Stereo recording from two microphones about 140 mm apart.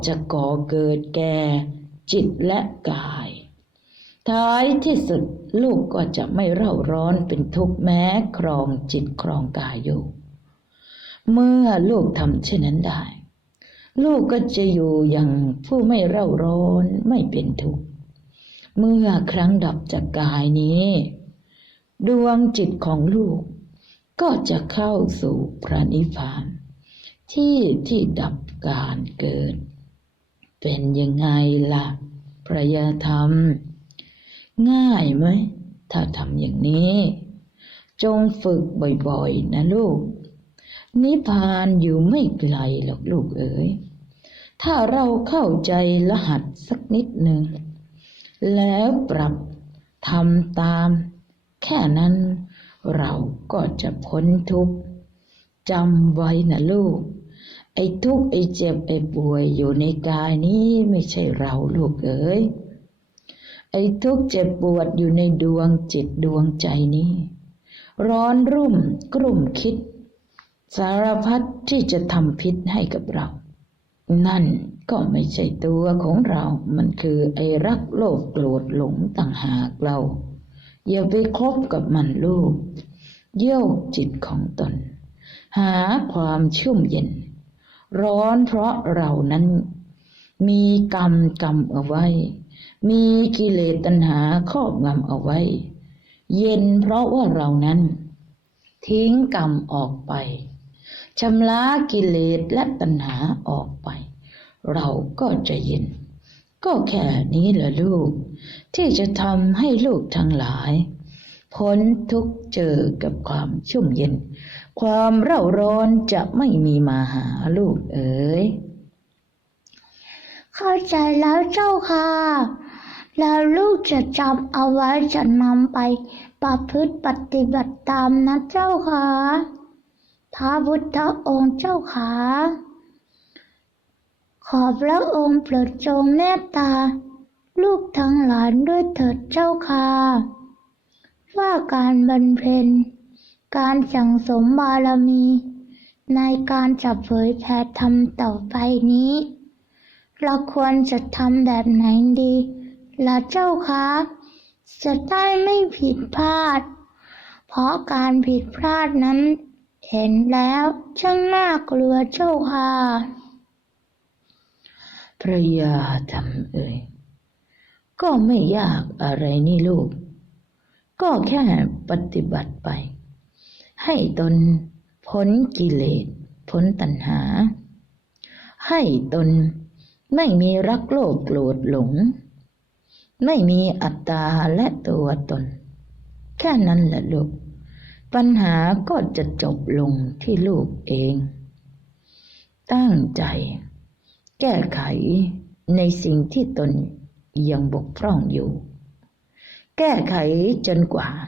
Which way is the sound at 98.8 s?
25° right (ahead or behind).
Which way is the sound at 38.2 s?
30° right (ahead or behind).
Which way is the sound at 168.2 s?
15° right (ahead or behind).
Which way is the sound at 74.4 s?
20° right (ahead or behind).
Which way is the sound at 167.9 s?
15° right (ahead or behind).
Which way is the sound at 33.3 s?
25° right (ahead or behind).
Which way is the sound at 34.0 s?
35° right (ahead or behind).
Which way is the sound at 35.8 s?
35° right (ahead or behind).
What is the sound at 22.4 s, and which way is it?
A woman's voice, 35° right (ahead or behind).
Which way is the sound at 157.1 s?
15° right (ahead or behind).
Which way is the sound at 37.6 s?
35° right (ahead or behind).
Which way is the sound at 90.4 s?
30° right (ahead or behind).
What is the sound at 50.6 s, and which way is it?
A woman's voice, 35° right (ahead or behind).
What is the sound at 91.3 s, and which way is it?
A woman's voice, 30° right (ahead or behind).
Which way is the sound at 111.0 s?
20° right (ahead or behind).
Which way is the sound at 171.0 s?
15° right (ahead or behind).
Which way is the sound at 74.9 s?
30° right (ahead or behind).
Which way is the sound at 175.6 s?
15° right (ahead or behind).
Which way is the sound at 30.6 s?
35° right (ahead or behind).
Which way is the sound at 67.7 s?
30° right (ahead or behind).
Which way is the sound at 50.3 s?
25° right (ahead or behind).